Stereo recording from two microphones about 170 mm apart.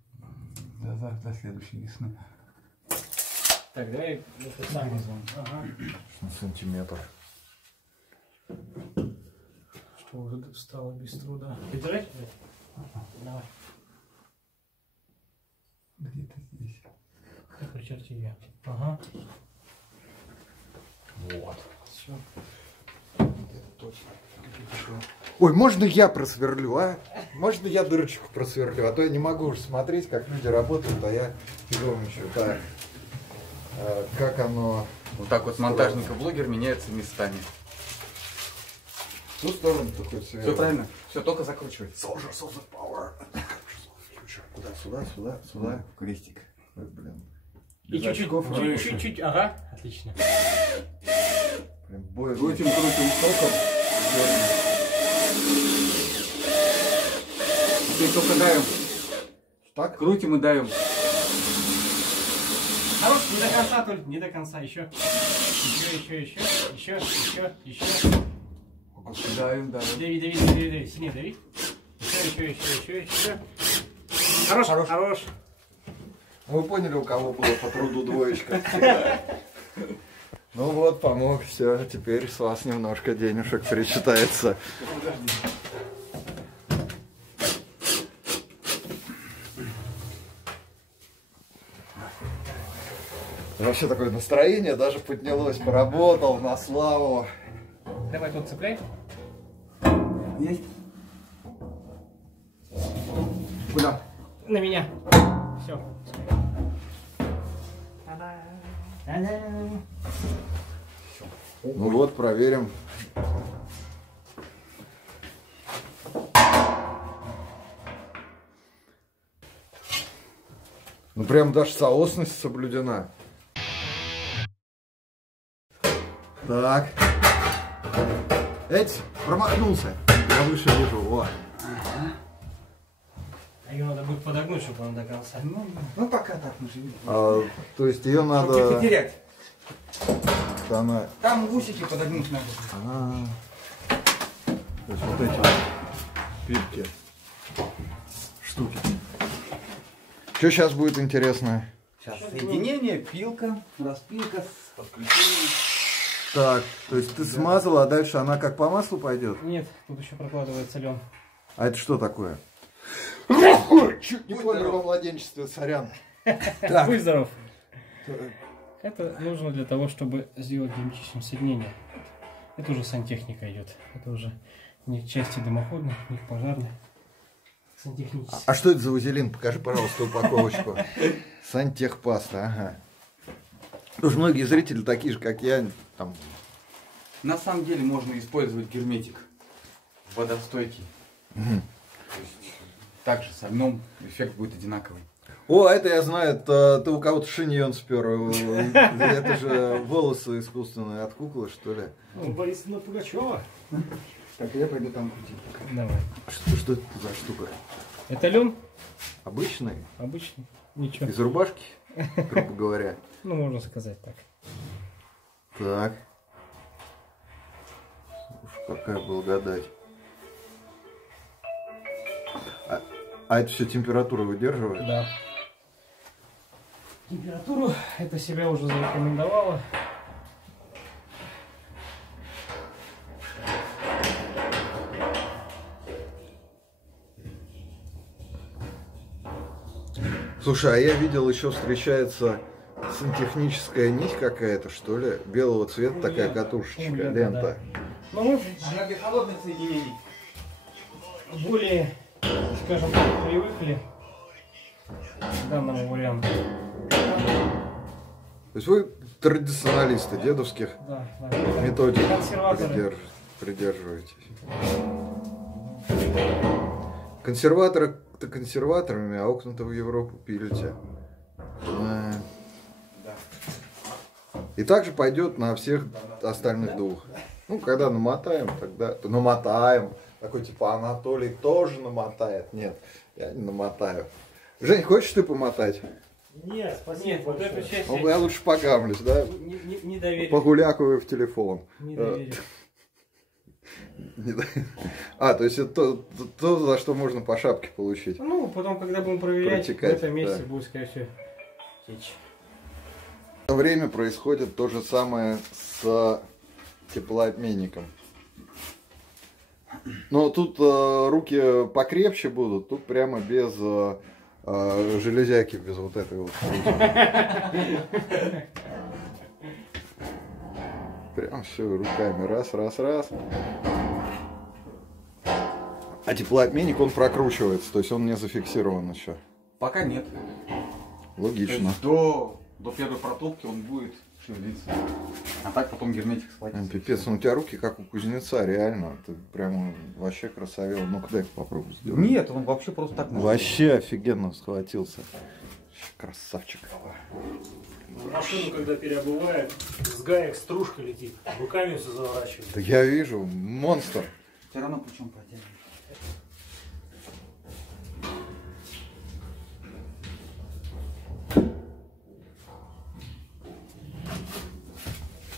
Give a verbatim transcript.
За, за следующей весны. Тогда я это сам назвал. Ага. Сантиметр. Что уже стало без труда. Держать? Давай. Где-то здесь. Так, причерти ее. Ага. Вот. Все. Точно. Ой, можно я просверлю, а? Можно я дырочку просверлю? А то я не могу уже смотреть, как люди работают, а я фиговничаю. Так. А, как оно... Вот так вот монтажник и блогер меняются местами. В ту сторону-то хоть сверху. Все правильно. Все, только закручивай. Soldier, soldier power. Куда? Сюда, сюда, сюда. В крестик. Ой, блин. И чуть-чуть, чуть-чуть, ага. Отлично. Прям бой. Крутим, крутим током. Ты только даем. Так? Крутим и даем. Хорош, не до конца, только не до конца. Еще. Еще, еще, еще. Еще, еще, еще. Даем, даем. Дави, дави, дави, дави. Сильнее дави. Еще, еще, еще, еще, еще. Хорош, хорош. Хорош. Вы поняли, у кого было по труду двоечка? Ну вот, помог, все, теперь с вас немножко денежек перечитается. Вообще такое настроение даже поднялось, поработал на славу. Давай тут цепляй. Есть? Куда? На меня. Все. Ну вот, проверим. Ну прям даже соосность соблюдена. Так. Эть, промахнулся. Я выше вижу. Вот. Ага. А ее надо будет подогнуть, чтобы она до конца. Ну, ну пока так нужно. А, то есть ее надо... Чтобы не потерять. Она... Там гусики подогнуть надо. А -а -а. То есть вот эти вот пипки. Штуки. Что сейчас будет интересно? Сейчас соединение, пилка, распилка с подключением. Так, то есть ты смазал, а дальше она как по маслу пойдет? Нет, тут еще прокладывается лен. А это что такое? Чуть не помер во младенчестве, сорян. Будь здоров. Это нужно для того, чтобы сделать герметичное соединение. Это уже сантехника идет. Это уже не к части дымоходной, не к пожарной. Сантехнический. А что это за вазелин? Покажи, пожалуйста, упаковочку. Сантехпаста, ага. Потому что многие зрители такие же, как я. Там... На самом деле можно использовать герметик. водостойкий. Угу. То есть, также со льном эффект будет одинаковый. О, это я знаю, это, ты у кого-то шиньон спер. Это же волосы искусственные от куклы, что ли? Ну, Борисовна Пугачева. Так, я пойду там крутить. Давай. Что, что это за штука? Это лен? Обычный? Обычный. Ничего. Из рубашки, грубо говоря. Ну, можно сказать так. Так. Уж какая благодать. А, а это все температура выдерживает? Да. Температуру это себя уже зарекомендовало. Слушай, а я видел, еще встречается сантехническая нить какая-то, что ли? Белого цвета, такая катушечка, лента. лента. Да. Ну, мы она для холодных соединений. Более, скажем так, привыкли к данному варианту. То есть вы традиционалисты дедовских да, да, методик придерж... придерживаетесь. Консерваторы-то консерваторами, а окна-то в Европу пилите. А... И также пойдет на всех остальных двух. Ну, когда намотаем, тогда намотаем. Такой типа Анатолий тоже намотает. Нет, я не намотаю. Жень, хочешь ты помотать? Нет, спасибо. Нет, вот эту часть... Ну, я лучше погамлюсь, да? Не, не, не доверю. Погулякаю в телефон. Не доверю. А, то есть это то, то, за что можно по шапке получить. Ну, потом, когда будем проверять, протекать, в этом месте да. будет, скорее всего, течь. В это время происходит то же самое с теплообменником. Но тут э, руки покрепче будут, тут прямо без э, э, железяки, без вот этой вот. Прям все руками, раз, раз, раз. А теплообменник, он прокручивается, то есть он не зафиксирован еще? Пока нет. Логично. До, до первой протопки он будет шевелиться. А так потом герметик схватится. Пипец, ну у тебя руки как у кузнеца, реально. Ты прям вообще красавел. Ну-ка дай попробуй сделать. Нет, он вообще просто так. Вообще офигенно схватился. Красавчик. Машину, когда переобувает, с гаек стружка летит, руками все заворачивает. Да я вижу, монстр. Все равно ключом протянет.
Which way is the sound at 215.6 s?
10° left (ahead or behind).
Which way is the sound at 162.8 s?
15° left (ahead or behind).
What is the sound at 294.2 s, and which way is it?
Speech, 5° right (ahead or behind).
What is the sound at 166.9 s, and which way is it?
Speech, 55° left (ahead or behind).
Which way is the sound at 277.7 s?
5° right (ahead or behind).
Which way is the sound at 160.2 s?
50° left (ahead or behind).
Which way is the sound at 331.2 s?
Centre (ahead or behind).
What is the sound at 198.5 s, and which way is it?
Speech, 45° left (ahead or behind).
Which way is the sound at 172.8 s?
60° left (ahead or behind).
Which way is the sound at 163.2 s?
5° left (ahead or behind).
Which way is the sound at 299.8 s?
5° right (ahead or behind).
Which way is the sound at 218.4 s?
10° left (ahead or behind).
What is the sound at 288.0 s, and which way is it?
Speech, 10° left (ahead or behind).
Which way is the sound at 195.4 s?
10° left (ahead or behind).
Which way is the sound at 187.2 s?
65° right (ahead or behind).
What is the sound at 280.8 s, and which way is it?
Speech, centre (ahead or behind).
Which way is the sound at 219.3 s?
10° left (ahead or behind).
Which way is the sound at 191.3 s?
10° right (ahead or behind).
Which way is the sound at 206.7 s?
5° left (ahead or behind).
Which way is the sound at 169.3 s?
50° left (ahead or behind).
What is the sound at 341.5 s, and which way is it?
Speech, 15° right (ahead or behind).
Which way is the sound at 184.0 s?
10° left (ahead or behind).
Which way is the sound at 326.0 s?
Centre (ahead or behind).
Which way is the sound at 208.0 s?
45° left (ahead or behind).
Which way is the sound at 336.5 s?
Centre (ahead or behind).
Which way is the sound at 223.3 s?
10° left (ahead or behind).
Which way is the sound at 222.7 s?
10° left (ahead or behind).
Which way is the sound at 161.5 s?
15° left (ahead or behind).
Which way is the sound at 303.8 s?
5° right (ahead or behind).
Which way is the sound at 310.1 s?
5° right (ahead or behind).